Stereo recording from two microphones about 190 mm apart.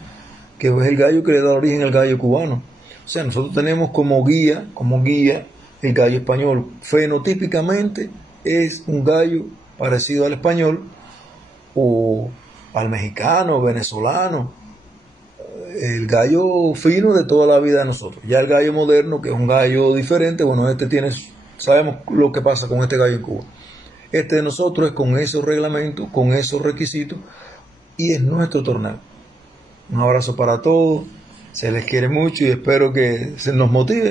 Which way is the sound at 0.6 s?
10° left (ahead or behind).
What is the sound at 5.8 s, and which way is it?
A man's voice, 40° right (ahead or behind).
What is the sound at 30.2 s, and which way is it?
Speech, 50° right (ahead or behind).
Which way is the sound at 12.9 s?
15° left (ahead or behind).